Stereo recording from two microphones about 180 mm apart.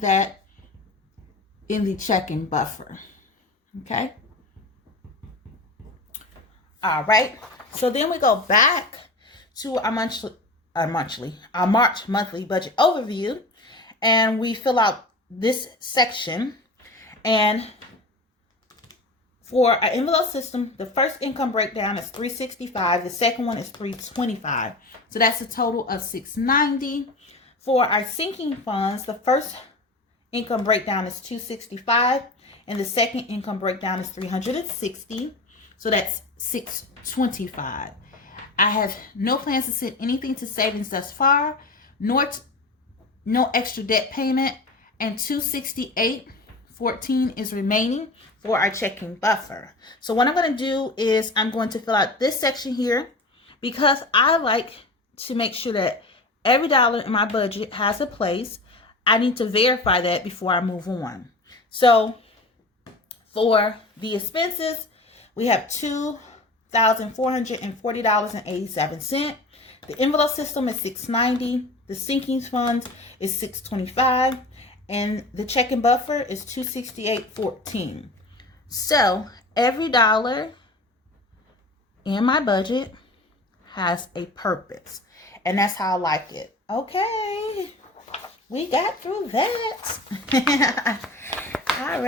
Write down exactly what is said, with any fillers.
that in the check-in buffer. Okay. All right. So then we go back to our monthly, our monthly, our March monthly budget overview, and we fill out this section. And for our envelope system, the first income breakdown is three sixty-five. The second one is three twenty-five. So that's a total of six ninety. For our sinking funds, the first income breakdown is two sixty-five, and the second income breakdown is three hundred sixty. So that's six twenty-five. I have no plans to send anything to savings thus far, nor t- no extra debt payment, and two sixty-eight fourteen is remaining for our checking buffer. So what I'm going to do is I'm going to fill out this section here, because I like to make sure that every dollar in my budget has a place. I need to verify that before I move on. So for the expenses, we have two thousand four hundred forty dollars and eighty-seven cents. The envelope system is six ninety. The sinking fund is six twenty-five. And the checking buffer is two sixty-eight fourteen. So every dollar in my budget has a purpose. And that's how I like it. Okay. We got through that. All right.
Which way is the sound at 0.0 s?
40° left (ahead or behind).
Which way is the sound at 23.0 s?
35° left (ahead or behind).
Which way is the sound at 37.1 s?
50° left (ahead or behind).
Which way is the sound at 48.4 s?
15° left (ahead or behind).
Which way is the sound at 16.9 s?
15° left (ahead or behind).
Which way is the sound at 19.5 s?
35° left (ahead or behind).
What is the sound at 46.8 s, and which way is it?
A woman's voice, 55° left (ahead or behind).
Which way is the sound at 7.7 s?
35° left (ahead or behind).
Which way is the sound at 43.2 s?
55° left (ahead or behind).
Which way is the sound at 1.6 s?
45° left (ahead or behind).